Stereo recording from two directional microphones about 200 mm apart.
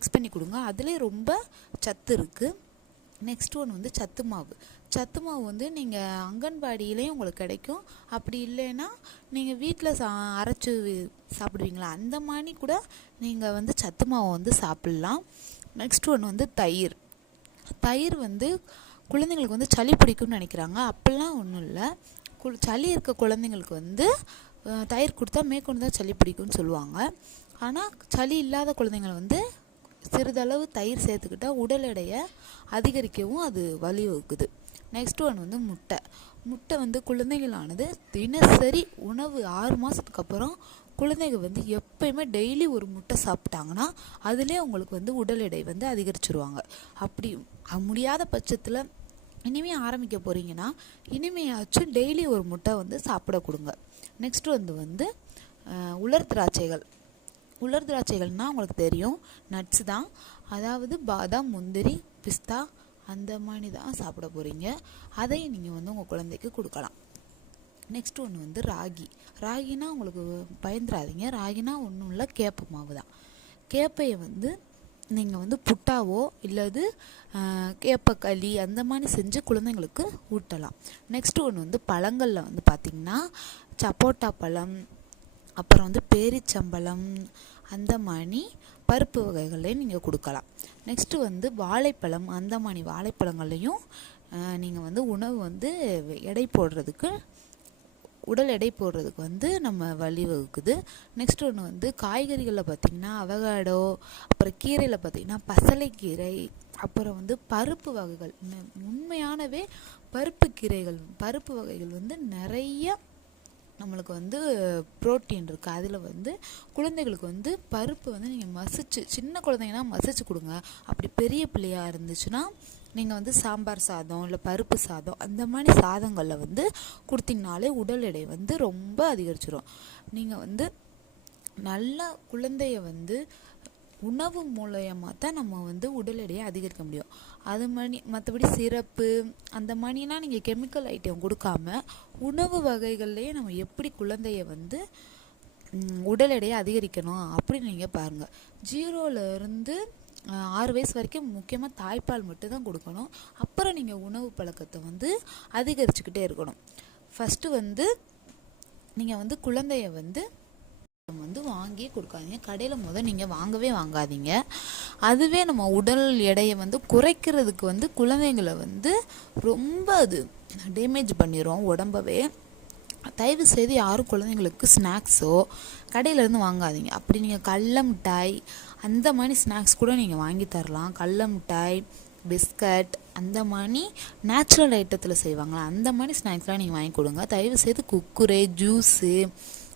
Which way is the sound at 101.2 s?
45° right (ahead or behind).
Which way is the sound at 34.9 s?
45° right (ahead or behind).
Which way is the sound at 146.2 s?
50° right (ahead or behind).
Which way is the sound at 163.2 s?
50° right (ahead or behind).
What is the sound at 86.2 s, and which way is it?
Speech, 50° right (ahead or behind).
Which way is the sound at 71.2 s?
50° right (ahead or behind).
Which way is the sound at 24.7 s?
50° right (ahead or behind).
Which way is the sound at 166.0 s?
55° right (ahead or behind).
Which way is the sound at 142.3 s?
45° right (ahead or behind).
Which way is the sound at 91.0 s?
45° right (ahead or behind).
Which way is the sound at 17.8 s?
50° right (ahead or behind).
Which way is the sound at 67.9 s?
45° right (ahead or behind).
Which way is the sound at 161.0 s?
35° right (ahead or behind).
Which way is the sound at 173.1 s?
50° right (ahead or behind).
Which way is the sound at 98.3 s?
50° right (ahead or behind).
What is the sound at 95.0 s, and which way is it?
A woman's voice, 50° right (ahead or behind).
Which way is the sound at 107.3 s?
50° right (ahead or behind).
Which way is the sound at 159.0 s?
45° right (ahead or behind).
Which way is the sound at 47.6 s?
55° right (ahead or behind).